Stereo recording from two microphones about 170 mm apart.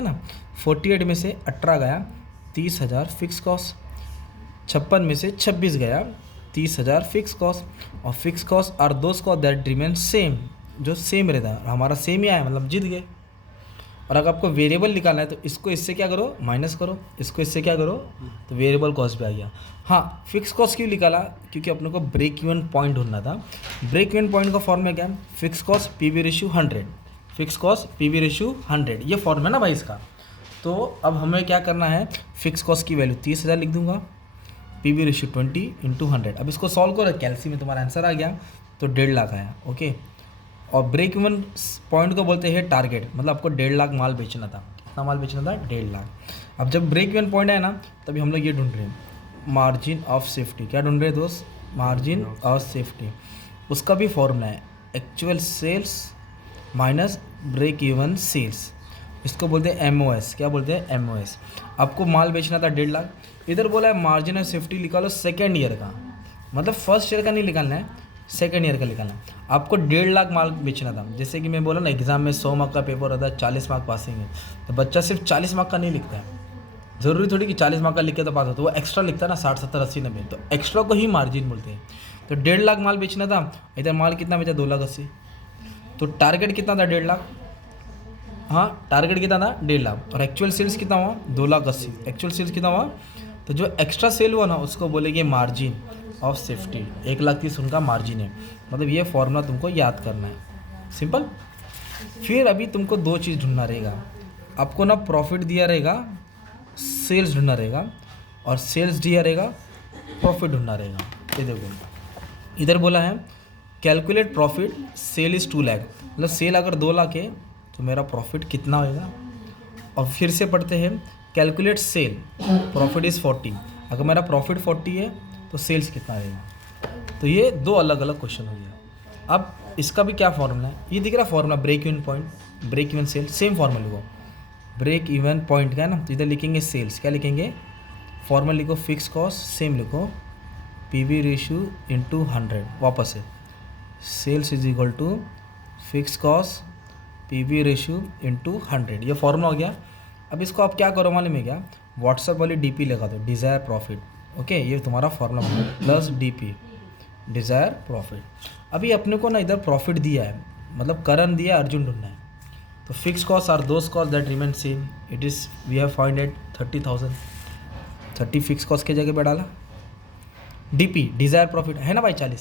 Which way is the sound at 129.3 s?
40° left (ahead or behind).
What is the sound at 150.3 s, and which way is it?
A man's voice, 55° left (ahead or behind).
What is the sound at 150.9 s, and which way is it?
Speech, 50° left (ahead or behind).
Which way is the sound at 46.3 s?
60° left (ahead or behind).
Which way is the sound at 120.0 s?
50° left (ahead or behind).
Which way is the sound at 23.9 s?
55° left (ahead or behind).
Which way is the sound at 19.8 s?
50° left (ahead or behind).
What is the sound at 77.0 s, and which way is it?
A man's voice, 35° left (ahead or behind).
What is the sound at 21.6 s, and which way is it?
Speech, 55° left (ahead or behind).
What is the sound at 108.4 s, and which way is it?
Speech, 60° left (ahead or behind).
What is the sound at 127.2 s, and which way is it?
A man's voice, 45° left (ahead or behind).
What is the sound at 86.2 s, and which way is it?
A man's voice, 50° left (ahead or behind).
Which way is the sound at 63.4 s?
60° left (ahead or behind).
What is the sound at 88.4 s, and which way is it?
A man's voice, 40° left (ahead or behind).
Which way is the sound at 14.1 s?
55° left (ahead or behind).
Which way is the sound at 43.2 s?
55° left (ahead or behind).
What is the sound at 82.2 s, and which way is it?
Speech, 50° left (ahead or behind).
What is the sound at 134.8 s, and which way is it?
A man's voice, 55° left (ahead or behind).